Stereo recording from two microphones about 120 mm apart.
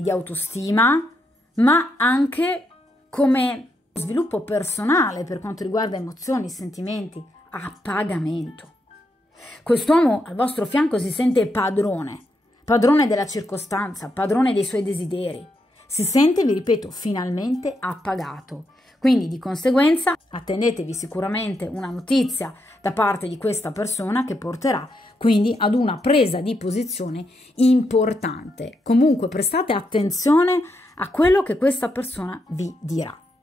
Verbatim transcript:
di autostima, ma anche come sviluppo personale per quanto riguarda emozioni, sentimenti, a pagamento. Quest'uomo al vostro fianco si sente padrone, padrone della circostanza, padrone dei suoi desideri. Si sente, vi ripeto, finalmente appagato. Quindi di conseguenza attendetevi sicuramente una notizia da parte di questa persona che porterà quindi ad una presa di posizione importante. Comunque prestate attenzione a quello che questa persona vi dirà.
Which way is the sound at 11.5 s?
25° left (ahead or behind).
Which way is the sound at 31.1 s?
15° left (ahead or behind).